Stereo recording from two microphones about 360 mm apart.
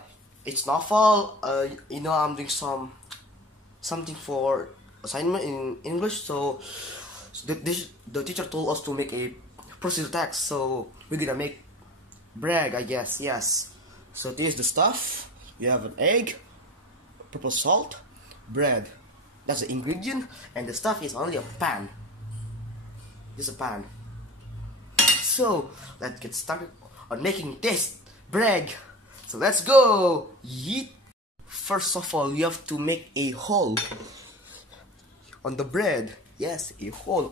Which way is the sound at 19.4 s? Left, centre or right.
Right.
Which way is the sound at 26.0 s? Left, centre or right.
Centre.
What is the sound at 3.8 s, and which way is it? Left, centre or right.
Speech, centre.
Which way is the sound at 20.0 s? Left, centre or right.
Centre.